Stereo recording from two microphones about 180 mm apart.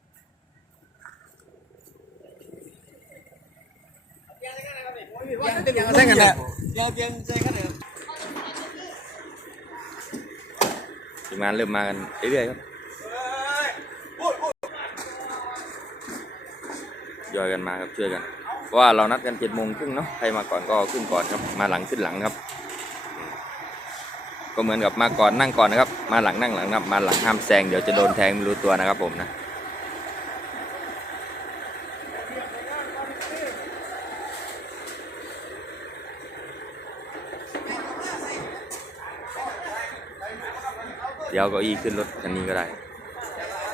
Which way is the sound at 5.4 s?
50° left (ahead or behind).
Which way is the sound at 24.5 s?
5° left (ahead or behind).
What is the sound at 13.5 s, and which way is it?
Music, 10° left (ahead or behind).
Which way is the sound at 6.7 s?
25° right (ahead or behind).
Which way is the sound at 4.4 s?
40° left (ahead or behind).